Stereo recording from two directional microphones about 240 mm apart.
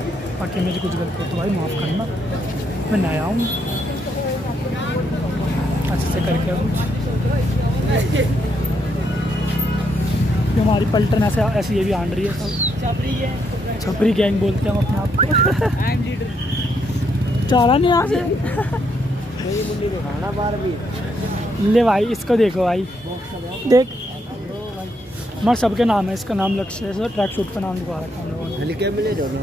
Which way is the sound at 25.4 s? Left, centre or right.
Centre.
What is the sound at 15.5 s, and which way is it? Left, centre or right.
Vehicle, centre.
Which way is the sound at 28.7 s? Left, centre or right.
Right.